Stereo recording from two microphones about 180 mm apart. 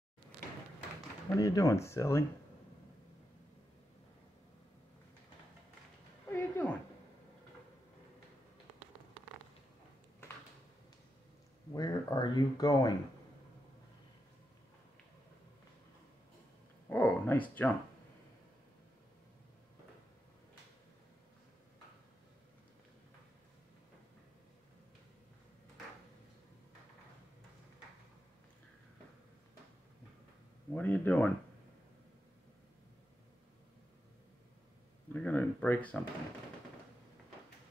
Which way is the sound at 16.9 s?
10° left (ahead or behind).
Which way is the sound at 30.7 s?
5° left (ahead or behind).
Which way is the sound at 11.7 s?
20° left (ahead or behind).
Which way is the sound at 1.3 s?
20° left (ahead or behind).